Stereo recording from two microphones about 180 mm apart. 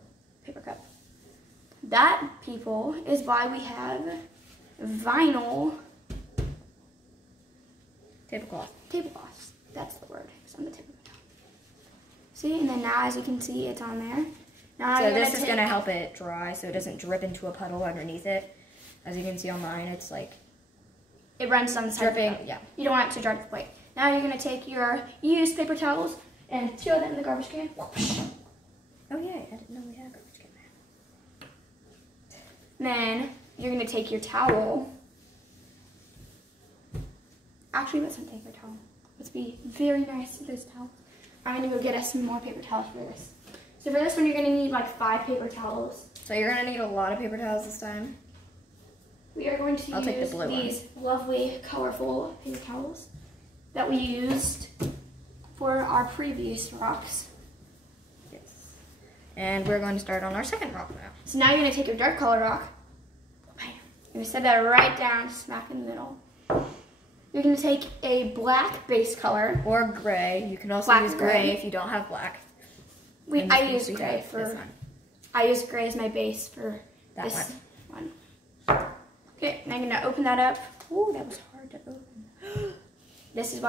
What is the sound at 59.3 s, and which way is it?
Speech, 10° left (ahead or behind).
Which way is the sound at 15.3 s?
10° left (ahead or behind).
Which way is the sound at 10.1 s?
15° right (ahead or behind).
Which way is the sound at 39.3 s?
10° right (ahead or behind).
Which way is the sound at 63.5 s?
15° right (ahead or behind).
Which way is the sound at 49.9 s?
10° left (ahead or behind).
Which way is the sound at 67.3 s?
20° right (ahead or behind).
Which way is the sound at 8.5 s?
15° right (ahead or behind).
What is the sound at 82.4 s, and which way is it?
Gasp, 10° right (ahead or behind).